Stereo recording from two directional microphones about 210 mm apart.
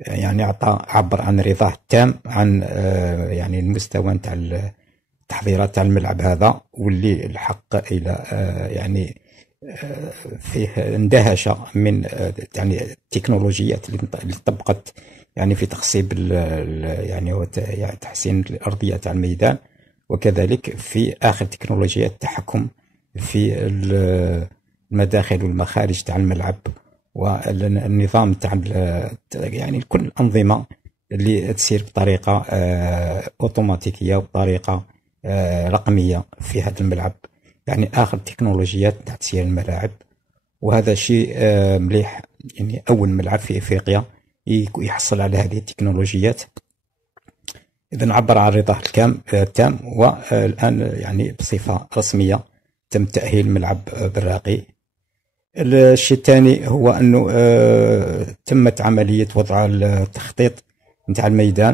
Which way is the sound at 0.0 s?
40° right (ahead or behind).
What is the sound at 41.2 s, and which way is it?
Speech, 35° right (ahead or behind).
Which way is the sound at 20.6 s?
40° right (ahead or behind).